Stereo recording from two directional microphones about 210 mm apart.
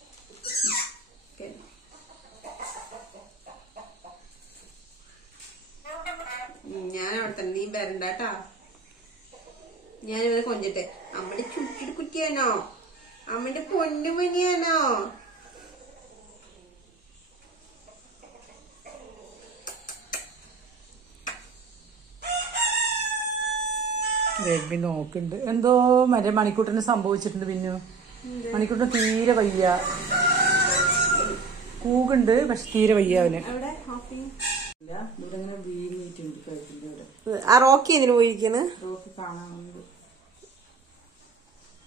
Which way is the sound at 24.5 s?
5° right (ahead or behind).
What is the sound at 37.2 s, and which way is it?
Speech, 15° right (ahead or behind).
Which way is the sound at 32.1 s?
15° right (ahead or behind).